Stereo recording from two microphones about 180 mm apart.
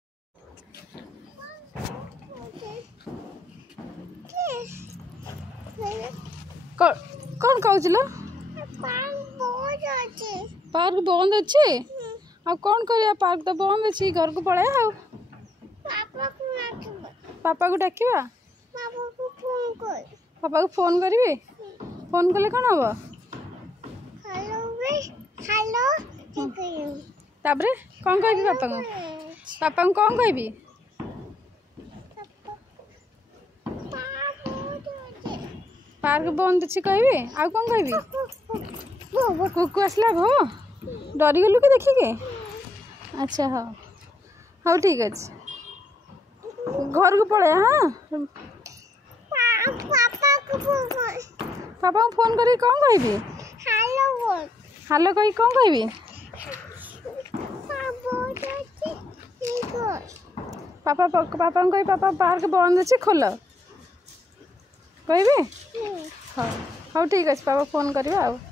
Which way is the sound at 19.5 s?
20° right (ahead or behind).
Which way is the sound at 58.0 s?
10° right (ahead or behind).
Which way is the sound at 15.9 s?
25° right (ahead or behind).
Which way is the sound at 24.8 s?
15° right (ahead or behind).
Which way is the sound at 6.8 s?
10° right (ahead or behind).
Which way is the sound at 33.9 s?
20° right (ahead or behind).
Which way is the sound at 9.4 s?
20° right (ahead or behind).